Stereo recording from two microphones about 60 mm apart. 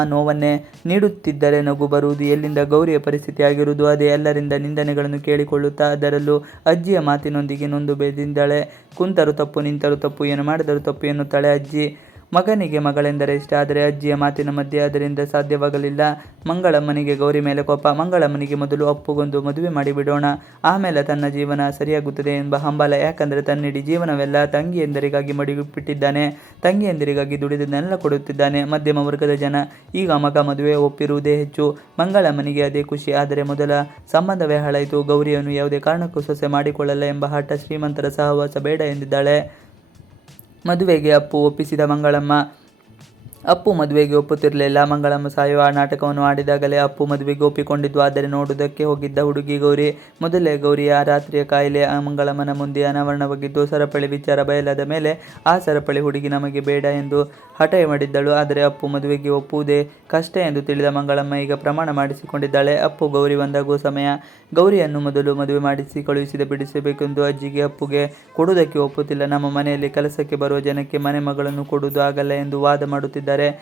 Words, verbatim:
ನೋವನ್ನೇ ನೀಡುತ್ತಿದ್ದರೆ ನಗು ಬರುವುದು ಎಲ್ಲಿಂದ? ಗೌರಿಯ ಪರಿಸ್ಥಿತಿ ಆಗಿರುವುದು ಅದೇ. ಎಲ್ಲರಿಂದ ನಿಂದನೆಗಳನ್ನು ಕೇಳಿಕೊಳ್ಳುತ್ತಾ ಅದರಲ್ಲೂ ಅಜ್ಜಿಯ ಮಾತಿನೊಂದಿಗೆ ನೊಂದು ಬೆಳೆದಿದ್ದಾಳೆ. ಕುಂತರು ತಪ್ಪು, ನಿಂತರು ತಪ್ಪು, ಏನು ಮಾಡಿದರೂ ತಪ್ಪು ಎನ್ನುತ್ತಾಳೆ ಅಜ್ಜಿ. ಮಗನಿಗೆ ಮಗಳೆಂದರೆ ಇಷ್ಟ, ಆದರೆ ಅಜ್ಜಿಯ ಮಾತಿನ ಮಧ್ಯೆ ಅದರಿಂದ ಸಾಧ್ಯವಾಗಲಿಲ್ಲ. ಮಂಗಳಮ್ಮನಿಗೆ ಗೌರಿ ಮೇಲೆ ಕೋಪ. ಮಂಗಳಮ್ಮನಿಗೆ ಮೊದಲು ಅಪ್ಪುಗೊಂದು ಮದುವೆ ಮಾಡಿಬಿಡೋಣ, ಆಮೇಲೆ ತನ್ನ ಜೀವನ ಸರಿಯಾಗುತ್ತದೆ ಎಂಬ ಹಂಬಲ. ಯಾಕಂದರೆ ತನ್ನಿಡೀ ಜೀವನವೆಲ್ಲ ತಂಗಿಯಂದರಿಗಾಗಿ ಮಡಿಬಿಟ್ಟಿದ್ದಾನೆ. ತಂಗಿಯಂದರಿಗಾಗಿ ದುಡಿದನ್ನೆಲ್ಲ ಕೊಡುತ್ತಿದ್ದಾನೆ. ಮಧ್ಯಮ ವರ್ಗದ ಜನ. ಈಗ ಮಗ ಮದುವೆ ಒಪ್ಪಿರುವುದೇ ಹೆಚ್ಚು. ಮಂಗಳಮ್ಮನಿಗೆ ಅದೇ ಖುಷಿ. ಆದರೆ ಮೊದಲ ಸಂಬಂಧವೇ ಹಾಳಾಯಿತು. ಗೌರಿಯನ್ನು ಯಾವುದೇ ಕಾರಣಕ್ಕೂ ಸೊಸೆ ಮಾಡಿಕೊಳ್ಳಲ್ಲ ಎಂಬ ಹಠ. ಶ್ರೀಮಂತರ ಸಹವಾಸ ಬೇಡ ಎಂದಿದ್ದಾಳೆ. ಮದುವೆಗೆ ಅಪ್ಪು ಒಪ್ಪಿಸಿದ ಮಂಗಳಮ್ಮ. ಅಪ್ಪು ಮದುವೆಗೆ ಒಪ್ಪುತ್ತಿರಲಿಲ್ಲ. ಮಂಗಳಮ್ಮ ಸಾಯುವ ನಾಟಕವನ್ನು ಆಡಿದಾಗಲೇ ಅಪ್ಪು ಮದುವೆಗೆ ಒಪ್ಪಿಕೊಂಡಿದ್ದು. ಆದರೆ ನೋಡುವುದಕ್ಕೆ ಹೋಗಿದ್ದ ಹುಡುಗಿ ಗೌರಿ. ಮೊದಲೇ ಗೌರಿಯ ರಾತ್ರಿಯ ಕಾಯಿಲೆ ಮಂಗಳಮ್ಮನ ಮುಂದೆ ಅನಾವರಣವಾಗಿದ್ದು, ಸರಪಳಿ ವಿಚಾರ ಬಯಲಾದ ಮೇಲೆ ಆ ಸರಪಳಿ ಹುಡುಗಿ ನಮಗೆ ಬೇಡ ಎಂದು ಹಠ ಮಾಡಿದ್ದಳು. ಆದರೆ ಅಪ್ಪು ಮದುವೆಗೆ ಒಪ್ಪುವುದೇ ಕಷ್ಟ ಎಂದು ತಿಳಿದ ಮಂಗಳಮ್ಮ ಈಗ ಪ್ರಮಾಣ ಮಾಡಿಸಿಕೊಂಡಿದ್ದಾಳೆ. ಅಪ್ಪು ಗೌರಿ ಒಂದಾಗುವ ಸಮಯ. ಗೌರಿಯನ್ನು ಮೊದಲು ಮದುವೆ ಮಾಡಿಸಿ ಕಳುಹಿಸಿದ ಬಿಡಿಸಬೇಕೆಂದು ಅಜ್ಜಿಗೆ ಅಪ್ಪುಗೆ ಕೊಡುವುದಕ್ಕೆ ಒಪ್ಪುತ್ತಿಲ್ಲ. ನಮ್ಮ ಮನೆಯಲ್ಲಿ ಕೆಲಸಕ್ಕೆ ಬರುವ ಜನಕ್ಕೆ ಮನೆ ಮಗಳನ್ನು ಕೊಡುವುದು ಆಗಲ್ಲ ಎಂದು ವಾದ ಮಾಡುತ್ತಿದ್ದಾರೆ.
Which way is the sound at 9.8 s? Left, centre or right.
Right.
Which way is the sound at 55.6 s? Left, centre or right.
Right.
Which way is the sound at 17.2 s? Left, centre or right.
Right.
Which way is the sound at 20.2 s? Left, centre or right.
Right.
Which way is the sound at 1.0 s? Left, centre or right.
Right.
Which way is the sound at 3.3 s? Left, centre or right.
Right.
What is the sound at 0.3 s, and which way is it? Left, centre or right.
Speech, right.